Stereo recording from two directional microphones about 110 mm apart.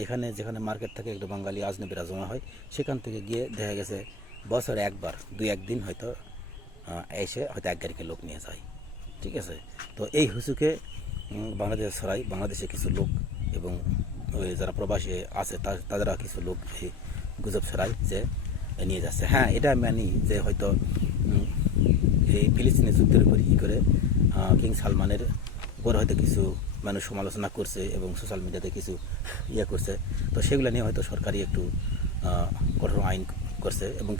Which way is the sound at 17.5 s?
25° right (ahead or behind).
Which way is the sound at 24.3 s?
30° right (ahead or behind).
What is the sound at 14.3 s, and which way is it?
A man's voice, 25° right (ahead or behind).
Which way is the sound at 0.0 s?
25° right (ahead or behind).